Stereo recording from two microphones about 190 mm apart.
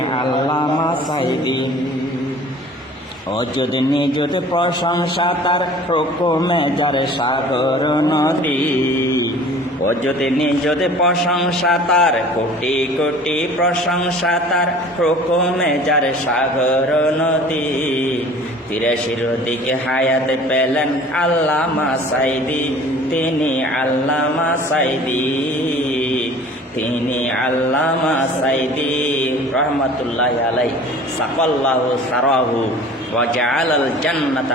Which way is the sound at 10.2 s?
Centre (ahead or behind).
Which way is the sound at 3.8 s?
25° left (ahead or behind).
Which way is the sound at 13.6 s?
Centre (ahead or behind).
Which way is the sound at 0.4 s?
25° left (ahead or behind).